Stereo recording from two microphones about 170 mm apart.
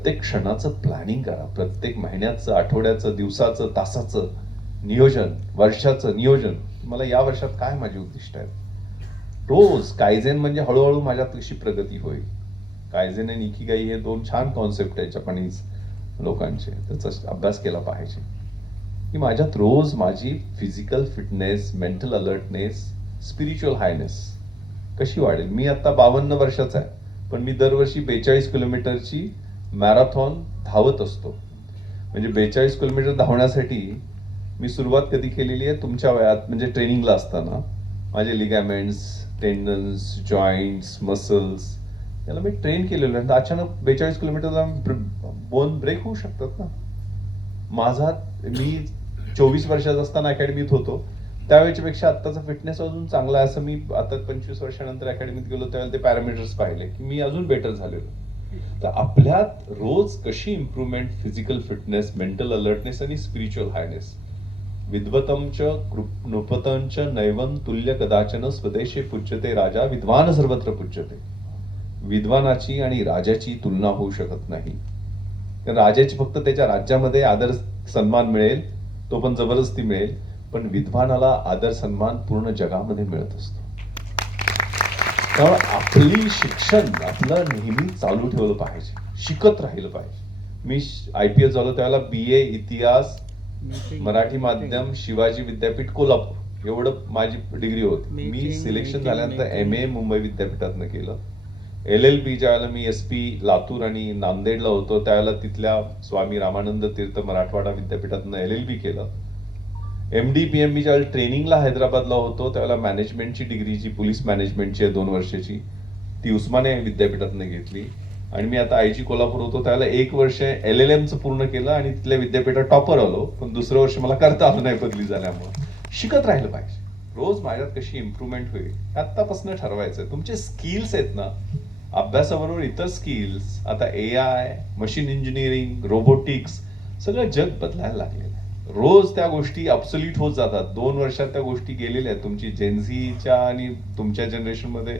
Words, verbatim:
प्रत्येक क्षणाचं प्लॅनिंग करा, प्रत्येक महिन्याचं, आठवड्याचं, दिवसाचं, तासाचं नियोजन, वर्षाचं नियोजन. मला या वर्षात काय माझी उद्दिष्ट आहेत. रोज कायझेन म्हणजे हळूहळू माझ्यात कशी प्रगती होईल. कायझेन आणि इकिगाई हे दोन छान कॉन्सेप्ट आहेत जपानीज लोकांचे, त्याचा अभ्यास केला पाहिजे की माझ्यात रोज माझी physical fitness, mental alertness, spiritual Highness कशी वाढेल. मी आता बावन्न वर्षाचा आहे, पण मी दरवर्षी बेचाळीस किलोमीटरची मॅरेथॉन धावत असतो. म्हणजे बेचाळीस किलोमीटर धावण्यासाठी मी सुरुवात कधी केलेली आहे, तुमच्या वयात म्हणजे ट्रेनिंगला असताना. माझे लिगामेंट्स, टेंडन्स, जॉईंट्स, मसल्स याला मी ट्रेन केलेलं आहे. अचानक बेचाळीस किलोमीटरला बोन ब्रेक होऊ शकतात ना. माझा मी चोवीस वर्षाचा असताना अकॅडमीत होतो, त्यावेळेच्या पेक्षा आत्ताचा फिटनेस अजून चांगला आहे. असं मी आता पंचवीस वर्षानंतर अकॅडमीत गेलो त्यावेळेला ते पॅरामीटर्स पाहिले की मी अजून बेटर झालेलो. तर आपल्यात रोज कशी improvement, physical fitness, mental alertness आणि स्पिरिच्युअल हायनेस. विद्वतं च नृपतं च नैवं तुल्य कदाचन स्वदेशे पूज्यते राजा विद्वान सर्वत्र पूज्यते. विद्वानाची आणि राजाची तुलना होऊ शकत नाही. राजाची फक्त त्याच्या राज्यामध्ये आदर सन्मान मिळेल, तो पण जबरदस्ती मिळेल, पण विद्वानाला आदर सन्मान पूर्ण जगामध्ये मिळत असतो. त्यामुळे आपली शिक्षण आपलं नेहमी चालू ठेवलं पाहिजे, शिकत राहिलं पाहिजे. मी आय पी एस झालो त्यावेळेला बी ए इतिहास, मराठी माध्यम, शिवाजी विद्यापीठ कोल्हापूर एवढं माझी डिग्री होती. मी सिलेक्शन झाल्यानंतर एम ए मुंबई विद्यापीठातनं केलं. एल एल बी ज्या वेळेला मी एस पी लातूर आणि नांदेडला होतो त्यावेळेला तिथल्या स्वामी रामानंद तीर्थ मराठवाडा विद्यापीठातनं एल एल बी केलं. एम डी पी एम बी ज्यावेळेला ट्रेनिंगला हैदराबादला होतो त्यावेळेला मॅनेजमेंटची डिग्री जी पोलीस मॅनेजमेंटची आहे दोन वर्षाची ती उस्मानिया विद्यापीठातनं घेतली. आणि मी आता आय जी कोल्हापूर होतो त्यावेळेला एक वर्ष एल एल एमचं पूर्ण केलं आणि तिथल्या विद्यापीठात टॉपर आलो, पण दुसरं वर्ष मला करता आलं नाही बदली झाल्यामुळे. शिकत राहिलं पाहिजे. रोज माझ्यात कशी इम्प्रूव्हमेंट होईल आत्तापासून ठरवायचं. तुमचे स्किल्स आहेत ना, अभ्यासाबरोबर इतर स्किल्स, आता ए आय, मशीन इंजिनिअरिंग, रोबोटिक्स सगळं जग बदलायला लागलेलं आहे. रोज त्या गोष्टी ऑब्सोल्यूट होत जातात. दोन वर्षात त्या गोष्टी गेलेल्या आहेत. तुमची जेनझीच्या आणि तुमच्या जनरेशनमध्ये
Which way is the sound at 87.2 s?
10° left (ahead or behind).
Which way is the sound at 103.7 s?
25° right (ahead or behind).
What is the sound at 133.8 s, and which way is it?
Speech, 20° right (ahead or behind).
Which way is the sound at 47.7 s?
25° right (ahead or behind).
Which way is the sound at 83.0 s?
25° right (ahead or behind).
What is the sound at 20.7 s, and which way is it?
Speech, 25° right (ahead or behind).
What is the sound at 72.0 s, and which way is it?
Speech, 25° right (ahead or behind).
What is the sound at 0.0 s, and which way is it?
Speech, 25° right (ahead or behind).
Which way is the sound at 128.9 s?
25° right (ahead or behind).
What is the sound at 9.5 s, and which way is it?
Speech, 25° right (ahead or behind).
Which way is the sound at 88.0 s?
25° right (ahead or behind).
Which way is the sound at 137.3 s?
20° right (ahead or behind).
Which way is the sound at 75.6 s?
25° right (ahead or behind).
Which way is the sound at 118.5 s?
25° right (ahead or behind).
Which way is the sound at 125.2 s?
55° left (ahead or behind).